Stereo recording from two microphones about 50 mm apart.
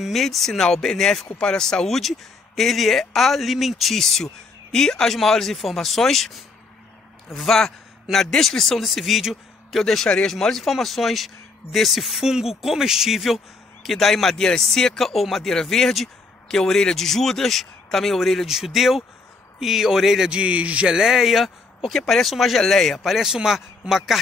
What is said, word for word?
medicinal benéfico para a saúde, ele é alimentício. E as maiores informações, vá na descrição desse vídeo, que eu deixarei as maiores informações desse fungo comestível que dá em madeira seca ou madeira verde, que é a orelha de Judas, também a orelha de judeu e a orelha de geleia, porque parece uma geleia, parece uma, uma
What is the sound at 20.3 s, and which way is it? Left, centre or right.
Speech, right.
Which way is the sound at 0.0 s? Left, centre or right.
Centre.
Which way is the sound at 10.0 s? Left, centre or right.
Centre.